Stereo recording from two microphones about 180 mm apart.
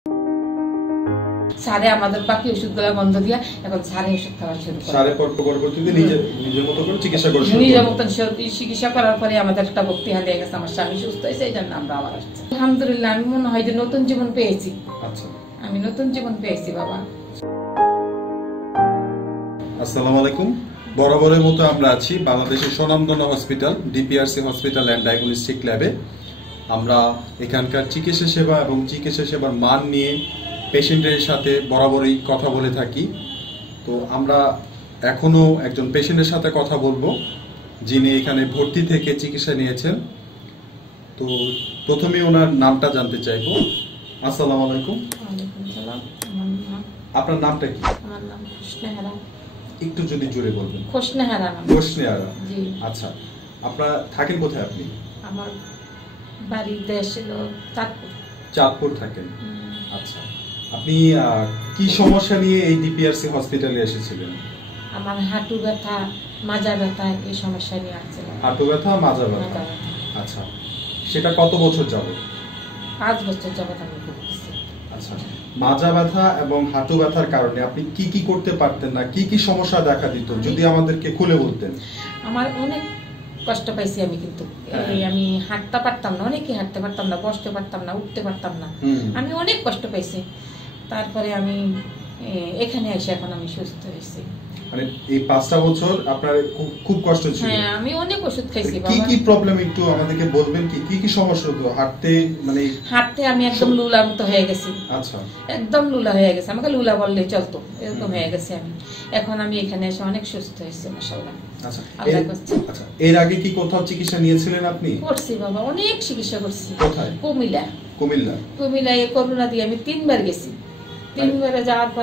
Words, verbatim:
সারে আমাদের বাকি ওষুধগুলো বন্ধ দিয়া এখন সারে ওষুধ খাওয়া শুরু করে সারে পরবর্তীতে নিজে নিজের মতো করে চিকিৎসা করে নিজের মতো চিকিৎসা করার পরে আমাদের একটা ভক্তি হারিয়ে গেছে আমার স্বামী সুস্থ হয়েছে এই জন্য আমরা আবার আসছি আলহামদুলিল্লাহ আমি মনে হয় যে নতুন জীবন পেয়েছি আচ্ছা আমি নতুন জীবন পেয়েছি বাবা আসসালামু আলাইকুম বরাবরের মতো আমরা আছি বাংলাদেশের স্বনামধন্য hospital DPRC hospital and diagnostic ল্যাবে আমরা এখানকার চিকিৎসা সেবা এবং চিকিৎসা সেবার মান নিয়ে পেশেন্টের সাথে বরাবরই কথা বলে থাকি তো আমরা এখনো একজন পেশেন্টের সাথে কথা বলবো যিনি এখানে ভর্তি থেকে চিকিৎসা নিয়েছেন তো প্রথমে ওনার নামটা জানতে চাইবো আসসালামু আলাইকুম ওয়ালাইকুম সালাম আপনার নামটা কি আমার নাম খুশনেহারা একটু যদি জোরে বলবেন খুশনেহারা খুশনেহারা জি আচ্ছা আপনারা থাকেন কোথায় আপনি আমার বাড়ি দেশ হলো চাঁদপুর চাঁদপুর থাকেন আচ্ছা আপনি কি সমস্যা নিয়ে এই ডিপিআরসি হসপিটালে এসেছিলেন আমার হাঁটু ব্যথা মাজা ব্যথা এই সমস্যা নিয়ে আসছিলাম হাঁটু ব্যথা মাজা ব্যথা আচ্ছা সেটা কত বছর যাবত পাঁচ বছর যাবত আমি ভুগছি আচ্ছা মাজা ব্যথা এবং হাঁটু ব্যথার কারণে আপনি কি কি করতে পারতেন না কি কি সমস্যা দেখা দিত যদি আমাদেরকে খুলে বলতেন আমার অনেক কষ্ট পাইছি আমি কিন্তু আমি হাঁটতে পারতাম না অনেকই হাঁটতে পারতাম না বসতে পারতাম না উঠতে পারতাম না আমি অনেক কষ্ট পাইছি তারপরে আমি এখানে এসে এখন আমি সুস্থ হয়েছি মানে এই পাঁচটা বছর আপনার খুব কষ্ট ছিল হ্যাঁ আমি অনেক ওষুধ খাইছি বাবা কি কি প্রবলেম একটু আমাদেরকে বলবেন কি কি কি সমস্যা হতো হাঁটতে মানে হাঁটতে আমি একদম লুলার মতো হয়ে গেছি আচ্ছা একদম লুলা হয়ে গেছে আমাকে লুলা বললে চলতো এরকম হয়ে গেছে আমি এখন আমি এখানে এসে অনেক সুস্থ হয়েছি মাশাআল্লাহ আচ্ছা আচ্ছা এর আগে কি কোথাও চিকিৎসা নিয়েছিলেন আপনি করছি বাবা অনেক চিকিৎসা করছি কোথায় কুমিল্লা কুমিল্লা কুমিল্লায় করোনা দিয়ে আমি তিনবার গেছি তিনবারে যাওয়ার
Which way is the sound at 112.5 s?
Centre (ahead or behind).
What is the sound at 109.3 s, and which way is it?
A woman's voice, centre (ahead or behind).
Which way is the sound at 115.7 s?
Centre (ahead or behind).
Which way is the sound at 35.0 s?
70° left (ahead or behind).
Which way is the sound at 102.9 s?
Centre (ahead or behind).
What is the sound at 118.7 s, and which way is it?
A woman's voice, centre (ahead or behind).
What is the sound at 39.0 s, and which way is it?
A man's voice, 70° left (ahead or behind).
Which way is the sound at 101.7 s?
55° left (ahead or behind).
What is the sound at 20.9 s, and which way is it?
A man's voice, 70° left (ahead or behind).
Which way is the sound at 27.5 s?
65° left (ahead or behind).